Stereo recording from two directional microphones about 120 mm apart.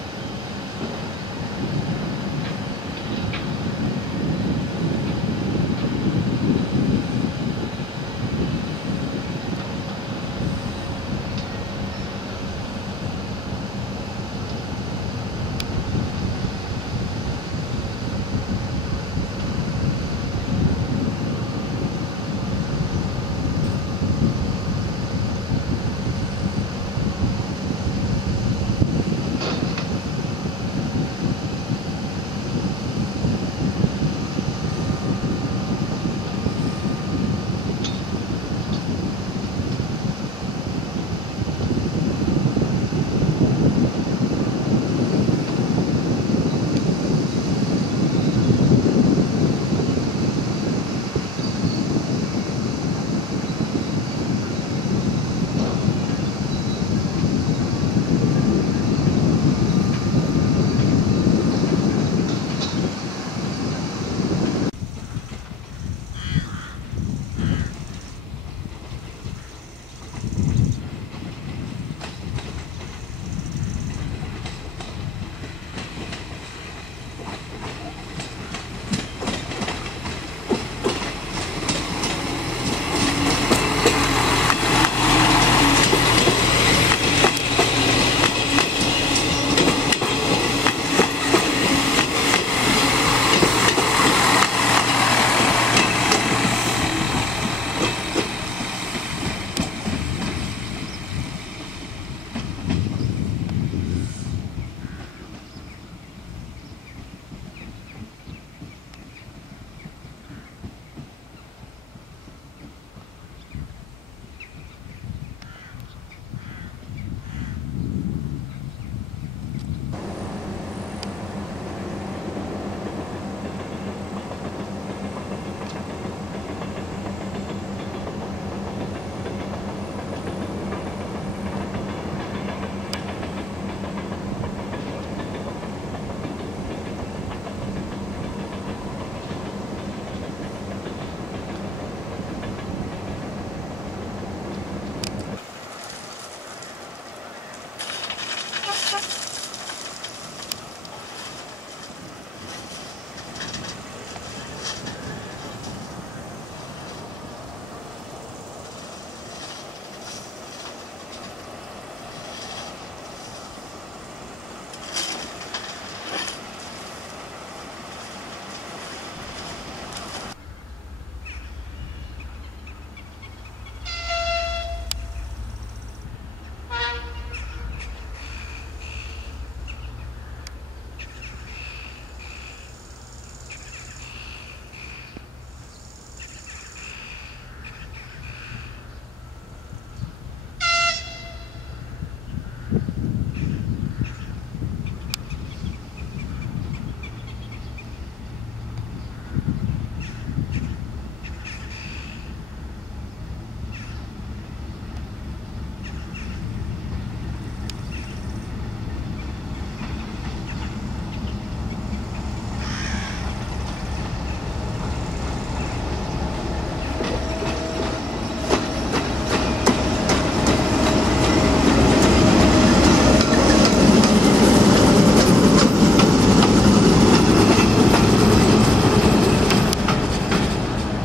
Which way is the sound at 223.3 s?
10° right (ahead or behind).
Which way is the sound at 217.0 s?
5° right (ahead or behind).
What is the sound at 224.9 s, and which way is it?
Train, 15° right (ahead or behind).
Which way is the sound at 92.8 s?
Centre (ahead or behind).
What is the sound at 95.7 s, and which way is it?
Vehicle, centre (ahead or behind).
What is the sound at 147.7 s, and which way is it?
Vehicle, 20° left (ahead or behind).